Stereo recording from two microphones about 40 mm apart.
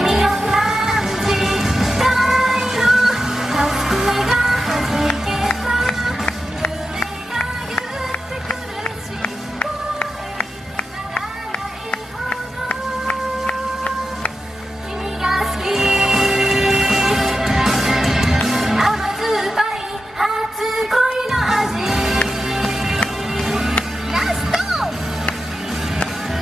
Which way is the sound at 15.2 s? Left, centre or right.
Centre.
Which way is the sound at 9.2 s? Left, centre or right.
Left.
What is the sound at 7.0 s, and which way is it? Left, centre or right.
Music, centre.